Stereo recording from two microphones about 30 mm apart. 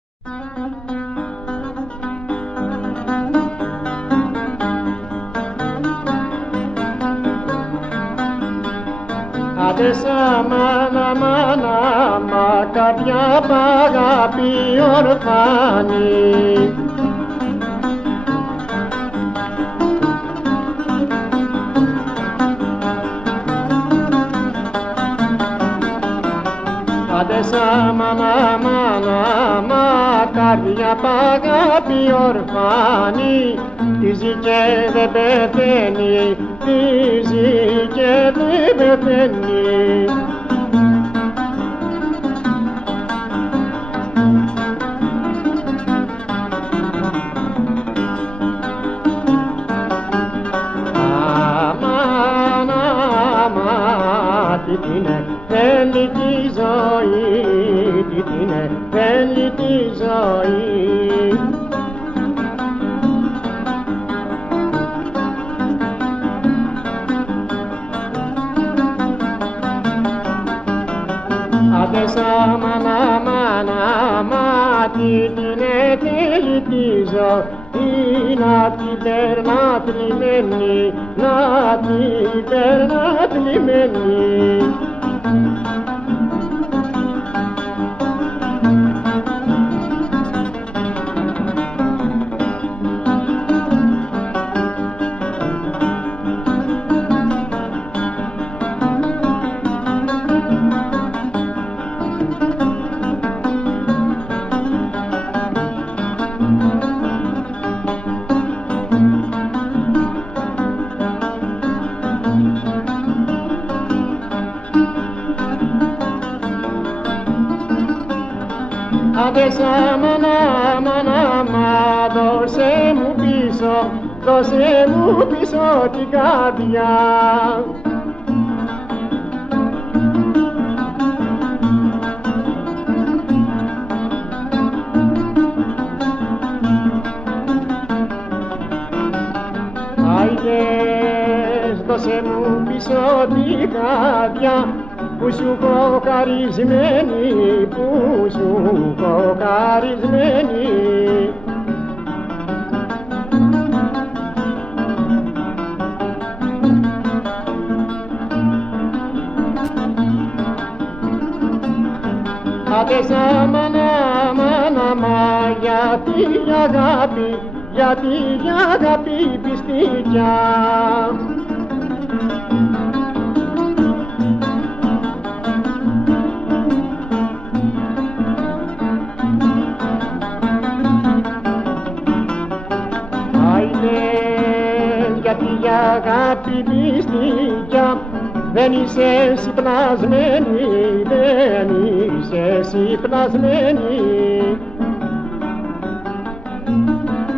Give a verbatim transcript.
Adesa mana mana makanya bagapi orfani Adesa mana mana makanya bagapi orfani Dizice de beteni Dizice de beteni Aman aman Ditine belli di zoi Ditine belli di zoi Adesa mana mana mati dine telitizo Inati bernatli menni Nati bernatli menni Adesa mana mana ma doce mu piso doce mu piso di gabbia Ai yes doce mu piso di gabbia Pusuko karizmeni, pusuko karizmeni Adesa mana mana ma yati yagapi, yati yagapi pistikya Γιατί αγάπη μυστικιά δεν είσαι εσύ πνασμένη, δεν είσαι εσύ πνασμένη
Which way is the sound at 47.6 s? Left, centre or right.
Left.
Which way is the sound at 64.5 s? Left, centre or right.
Left.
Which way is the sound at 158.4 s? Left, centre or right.
Left.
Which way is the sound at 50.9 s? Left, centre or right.
Left.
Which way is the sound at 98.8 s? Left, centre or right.
Left.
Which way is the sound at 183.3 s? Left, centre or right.
Left.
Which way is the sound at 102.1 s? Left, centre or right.
Left.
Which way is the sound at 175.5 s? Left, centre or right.
Left.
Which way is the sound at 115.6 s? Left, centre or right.
Left.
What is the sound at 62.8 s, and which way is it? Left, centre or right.
Music, left.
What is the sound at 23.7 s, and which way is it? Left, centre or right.
Music, left.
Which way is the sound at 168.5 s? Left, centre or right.
Left.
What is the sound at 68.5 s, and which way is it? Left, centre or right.
Music, left.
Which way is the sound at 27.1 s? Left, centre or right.
Left.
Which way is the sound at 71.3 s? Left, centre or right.
Left.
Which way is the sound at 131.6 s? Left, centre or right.
Left.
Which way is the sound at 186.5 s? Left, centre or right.
Left.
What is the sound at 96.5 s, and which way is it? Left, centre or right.
Music, left.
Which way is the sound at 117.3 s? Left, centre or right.
Left.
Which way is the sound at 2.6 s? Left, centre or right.
Left.